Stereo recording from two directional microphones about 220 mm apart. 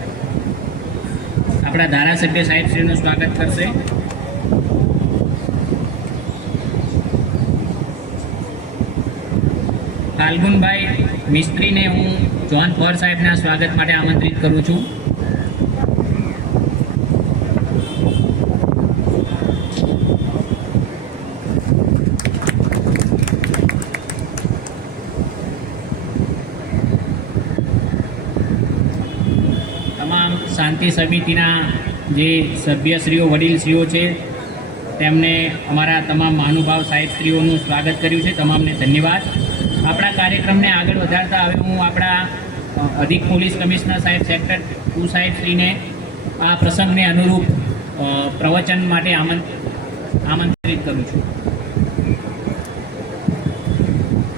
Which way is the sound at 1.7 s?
50° right (ahead or behind).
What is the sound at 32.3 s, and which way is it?
Speech, 35° right (ahead or behind).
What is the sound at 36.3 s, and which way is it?
Speech, 40° right (ahead or behind).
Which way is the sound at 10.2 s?
50° right (ahead or behind).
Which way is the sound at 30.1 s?
35° right (ahead or behind).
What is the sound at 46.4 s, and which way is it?
Speech, 35° right (ahead or behind).